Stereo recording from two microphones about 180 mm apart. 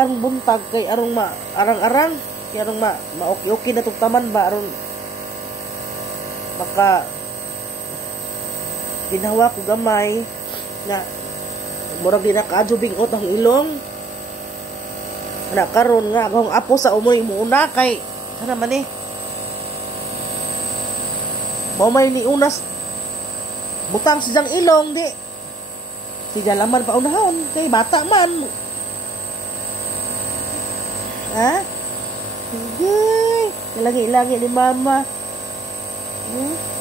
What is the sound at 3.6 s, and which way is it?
Speech, 20° left (ahead or behind).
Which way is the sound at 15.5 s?
15° left (ahead or behind).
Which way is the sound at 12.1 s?
20° left (ahead or behind).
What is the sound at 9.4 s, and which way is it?
Speech, 15° left (ahead or behind).